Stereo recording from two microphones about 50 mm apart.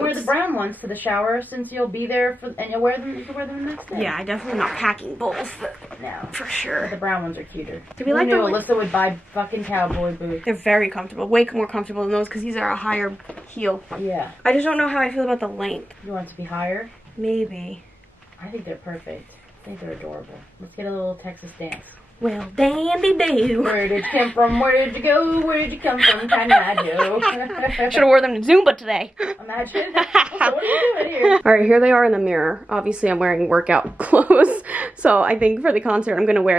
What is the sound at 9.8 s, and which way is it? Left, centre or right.
Speech, centre.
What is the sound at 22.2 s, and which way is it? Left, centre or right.
A woman's voice, centre.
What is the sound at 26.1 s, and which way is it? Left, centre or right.
Speech, left.